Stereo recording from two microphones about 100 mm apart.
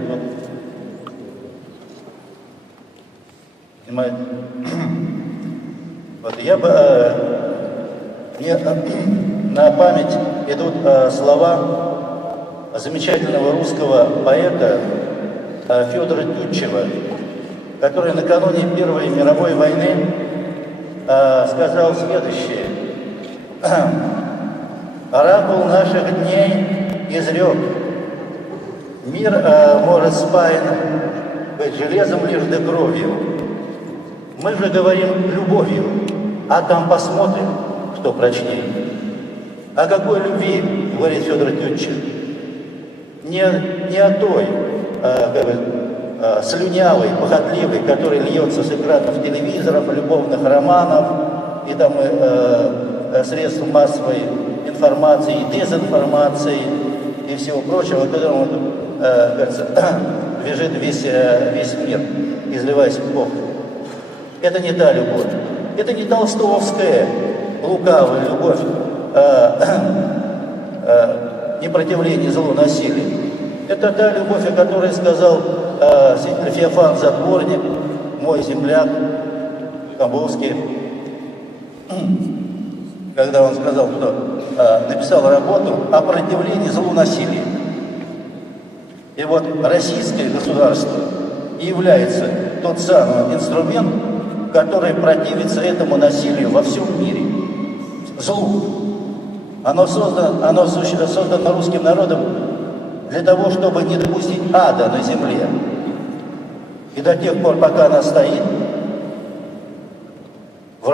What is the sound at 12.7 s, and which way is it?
A man's voice, 55° left (ahead or behind).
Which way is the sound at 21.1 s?
50° left (ahead or behind).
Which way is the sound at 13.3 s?
40° left (ahead or behind).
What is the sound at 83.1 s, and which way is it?
A man's voice, 45° left (ahead or behind).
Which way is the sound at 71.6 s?
55° left (ahead or behind).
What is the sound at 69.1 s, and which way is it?
A man's voice, 50° left (ahead or behind).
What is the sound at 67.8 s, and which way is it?
A man's voice, 50° left (ahead or behind).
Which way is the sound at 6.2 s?
50° left (ahead or behind).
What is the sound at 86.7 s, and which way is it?
A man's voice, 45° left (ahead or behind).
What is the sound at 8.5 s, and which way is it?
A man's voice, 45° left (ahead or behind).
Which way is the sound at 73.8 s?
50° left (ahead or behind).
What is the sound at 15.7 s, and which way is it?
A man's voice, 50° left (ahead or behind).